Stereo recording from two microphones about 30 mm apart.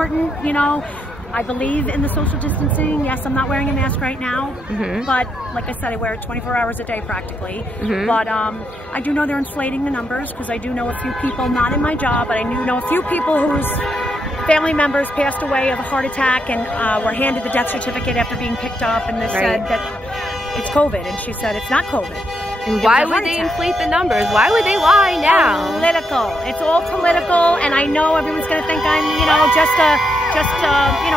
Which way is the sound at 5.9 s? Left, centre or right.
Left.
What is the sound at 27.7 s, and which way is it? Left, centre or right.
Speech, left.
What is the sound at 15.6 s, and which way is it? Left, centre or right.
Speech, left.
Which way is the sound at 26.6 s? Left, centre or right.
Left.